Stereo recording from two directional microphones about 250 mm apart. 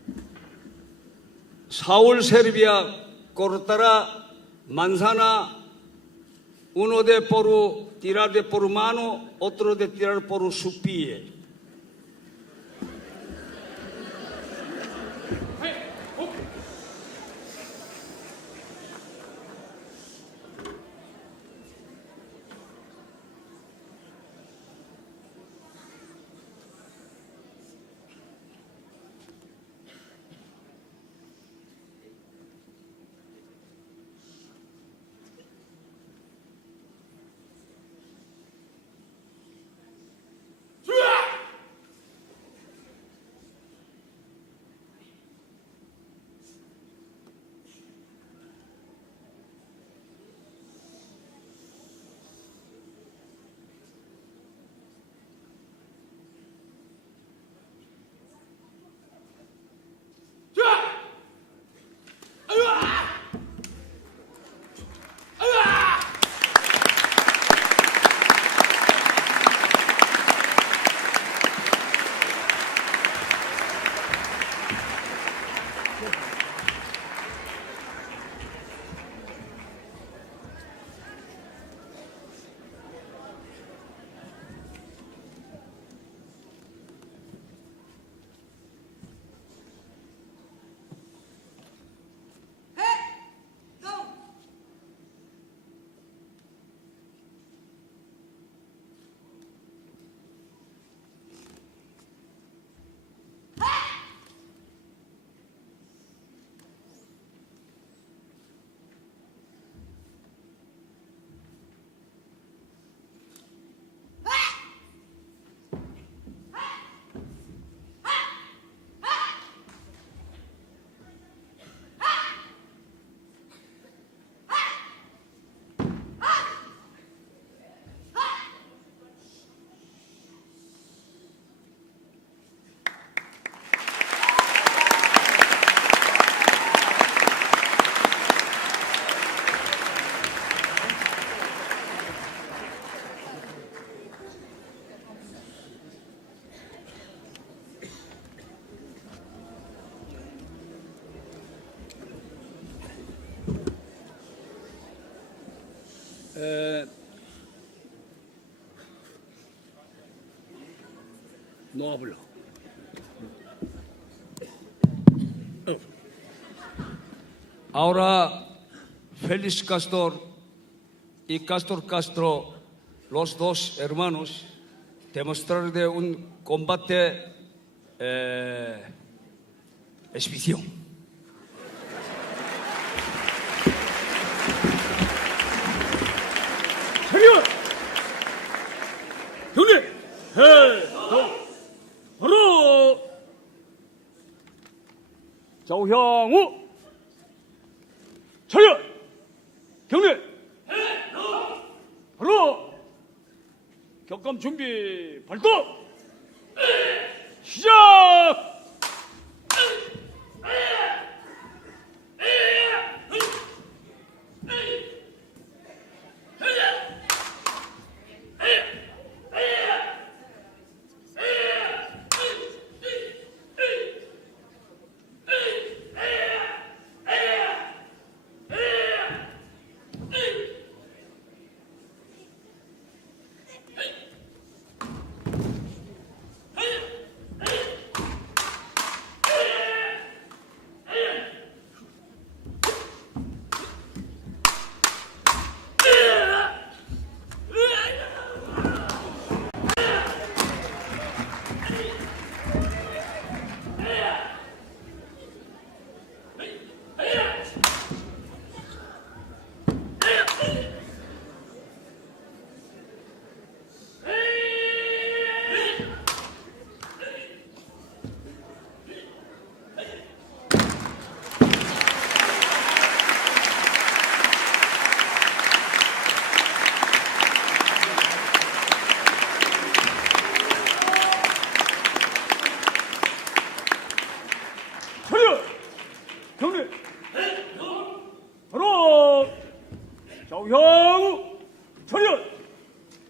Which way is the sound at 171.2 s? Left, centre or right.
Centre.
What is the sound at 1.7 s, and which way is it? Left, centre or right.
A man's voice, centre.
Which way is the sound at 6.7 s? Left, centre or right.
Centre.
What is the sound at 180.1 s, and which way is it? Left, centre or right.
Speech, centre.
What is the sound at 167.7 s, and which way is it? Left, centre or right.
A man's voice, centre.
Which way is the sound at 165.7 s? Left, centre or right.
Left.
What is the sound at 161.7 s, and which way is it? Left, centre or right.
Speech, left.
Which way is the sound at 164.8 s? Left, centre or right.
Centre.